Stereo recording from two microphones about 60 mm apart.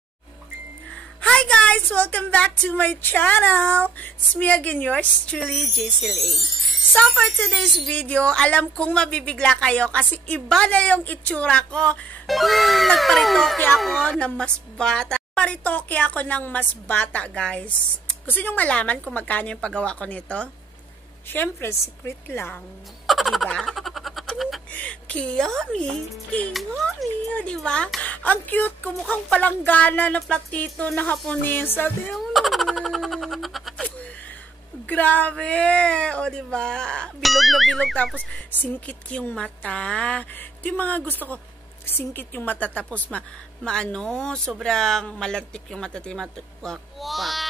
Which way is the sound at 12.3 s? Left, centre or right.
Centre.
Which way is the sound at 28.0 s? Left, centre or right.
Left.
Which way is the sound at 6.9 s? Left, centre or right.
Left.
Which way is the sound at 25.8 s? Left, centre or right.
Left.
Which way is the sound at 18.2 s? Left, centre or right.
Left.